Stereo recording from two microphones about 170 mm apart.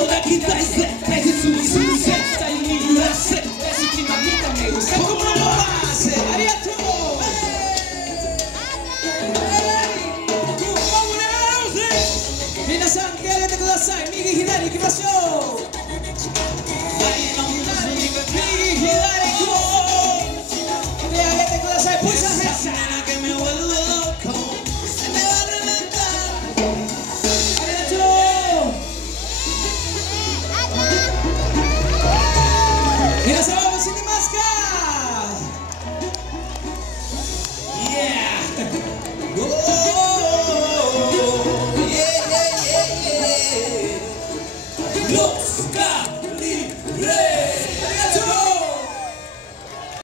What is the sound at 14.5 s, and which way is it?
Music, 55° left (ahead or behind).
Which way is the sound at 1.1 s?
10° left (ahead or behind).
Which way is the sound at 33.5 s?
55° left (ahead or behind).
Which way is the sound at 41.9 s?
10° left (ahead or behind).